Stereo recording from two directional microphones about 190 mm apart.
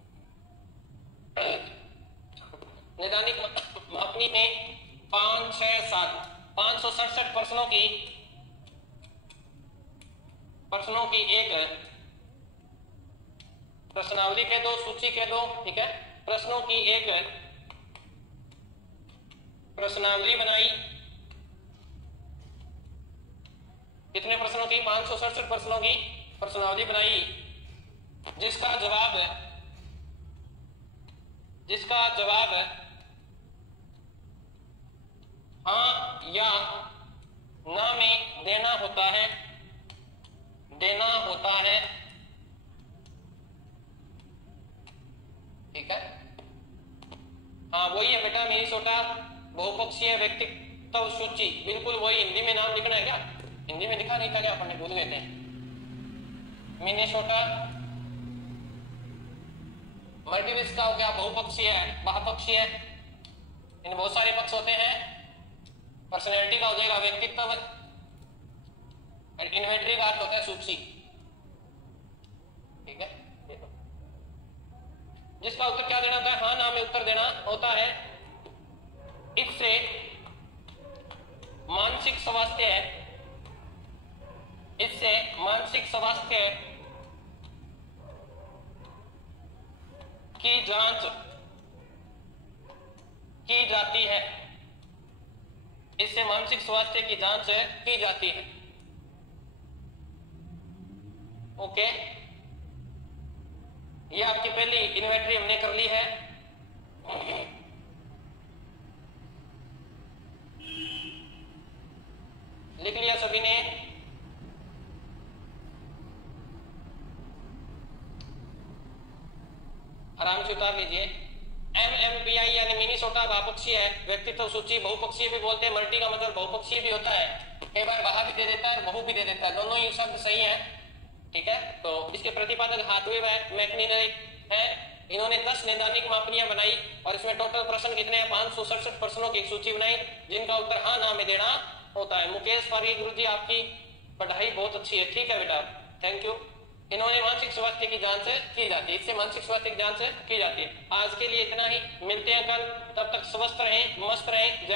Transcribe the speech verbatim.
नैदानिक अपनी में पांच छह सात पांच सौ सड़सठ प्रश्नों की प्रश्नों की एक प्रश्नावली कह दो, सूची कह दो, ठीक है। प्रश्नों की एक प्रश्नावली बनाई। कितने प्रश्नों की? पांच सौ सड़सठ प्रश्नों की प्रश्नावली बनाई, जिसका जवाब जिसका जवाब हाँ या ना में देना होता है देना होता है ठीक है। हाँ वही है बेटा, मिनीसोटा बहुपक्षीय व्यक्तित्व सूची, बिल्कुल वही। हिंदी में नाम लिखना है क्या? हिंदी में लिखा नहीं था क्या? अपन भूल गए थे। मिनीसोटा मल्टीपल का हो गया, बहुपक्षीय है, बहुपक्षीय है, इन बहुत सारे पक्ष होते हैं। पर्सनैलिटी का हो जाएगा व्यक्तित्व, इन्वेंटरी का अर्थ होता है सूची, ठीक है। जिसका उत्तर क्या देना होता है? हाँ ना में उत्तर देना होता है। इससे मानसिक स्वास्थ्य इससे मानसिक स्वास्थ्य की जांच की जाती है इससे मानसिक स्वास्थ्य की जांच की जाती है। ओके, ये आपकी पहली इन्वेंटरी हमने कर ली है। लिख लिया सभी ने? आराम से उतार लीजिए। एम एम पी आई यानी मिनीसोटा बहुपक्षीय है, व्यक्तित्व सूची बहुपक्षीय भी बोलते हैं, मल्टी का मतलब बहुपक्षीय भी होता है, कई बार बाहर भी दे देता है, बहु भी दे देता है, दोनों ही शब्द सही है, ठीक है। तो इसके प्रतिपादक हाथवे मैकनिनरी है। इन्होंने दस नैदानिक मापनियां बनाई और इसमें टोटल प्रश्न कितने हैं? पांच सौ सड़सठ प्रश्नों की एक सूची बनाई, जिनका उत्तर हाँ ना में देना होता है। मुकेश फारी गुरु जी, आपकी पढ़ाई बहुत अच्छी है, ठीक है बेटा, थैंक यू। इन्होंने मानसिक स्वास्थ्य की जांच की जाती है, इससे मानसिक स्वास्थ्य की जांच की जाती है। आज के लिए इतना ही, मिलते हैं कल, तब तक स्वस्थ रहें, मस्त रहें।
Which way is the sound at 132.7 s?
30° left (ahead or behind).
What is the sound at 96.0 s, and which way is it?
A man's voice, 30° left (ahead or behind).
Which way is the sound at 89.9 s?
30° left (ahead or behind).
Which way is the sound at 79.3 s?
30° left (ahead or behind).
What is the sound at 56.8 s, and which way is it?
A man's voice, 30° left (ahead or behind).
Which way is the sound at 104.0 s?
30° left (ahead or behind).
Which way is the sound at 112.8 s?
30° left (ahead or behind).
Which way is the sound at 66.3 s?
30° left (ahead or behind).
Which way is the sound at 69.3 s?
30° left (ahead or behind).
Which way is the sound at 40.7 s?
30° left (ahead or behind).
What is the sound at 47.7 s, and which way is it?
A man's voice, 30° left (ahead or behind).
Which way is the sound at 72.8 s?
30° left (ahead or behind).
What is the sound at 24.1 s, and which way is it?
A man's voice, 30° left (ahead or behind).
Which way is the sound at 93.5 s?
30° left (ahead or behind).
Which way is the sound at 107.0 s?
30° left (ahead or behind).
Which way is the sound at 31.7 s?
30° left (ahead or behind).